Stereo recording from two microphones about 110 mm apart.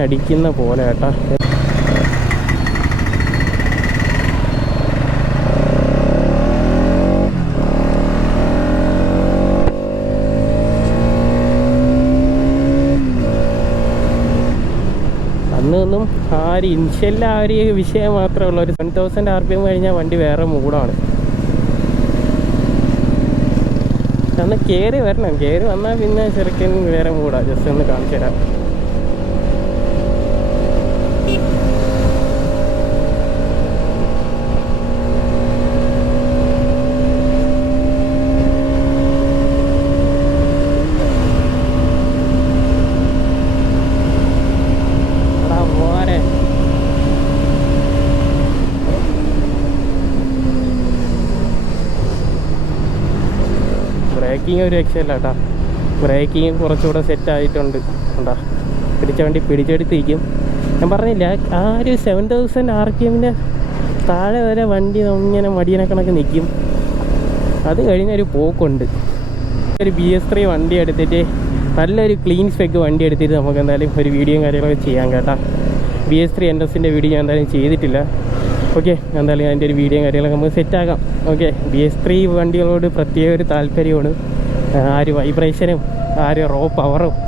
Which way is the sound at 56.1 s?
Centre (ahead or behind).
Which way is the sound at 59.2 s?
Centre (ahead or behind).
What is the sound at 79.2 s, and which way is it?
Speech, centre (ahead or behind).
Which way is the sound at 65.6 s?
Centre (ahead or behind).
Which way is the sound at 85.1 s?
Centre (ahead or behind).